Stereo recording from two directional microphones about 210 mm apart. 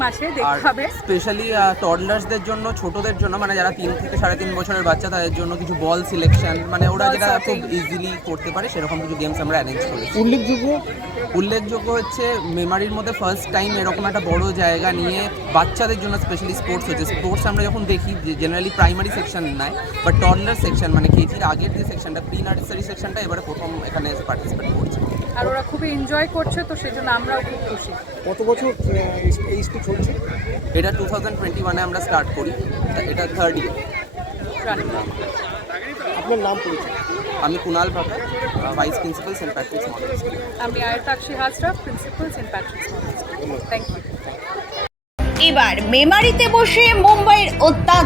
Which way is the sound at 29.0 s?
40° left (ahead or behind).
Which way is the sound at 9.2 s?
15° right (ahead or behind).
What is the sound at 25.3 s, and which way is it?
Speech, 10° left (ahead or behind).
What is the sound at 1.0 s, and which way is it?
Speech, 10° right (ahead or behind).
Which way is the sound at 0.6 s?
10° left (ahead or behind).